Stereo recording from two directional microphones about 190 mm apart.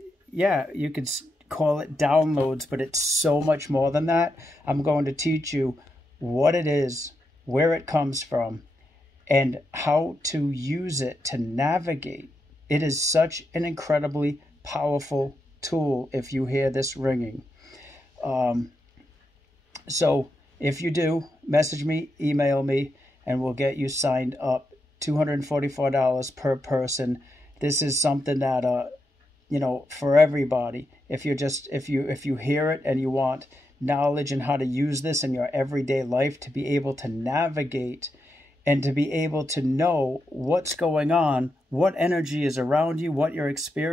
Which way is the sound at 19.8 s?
15° right (ahead or behind).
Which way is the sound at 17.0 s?
10° right (ahead or behind).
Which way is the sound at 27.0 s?
5° right (ahead or behind).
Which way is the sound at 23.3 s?
15° right (ahead or behind).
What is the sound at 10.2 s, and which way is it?
Speech, 20° right (ahead or behind).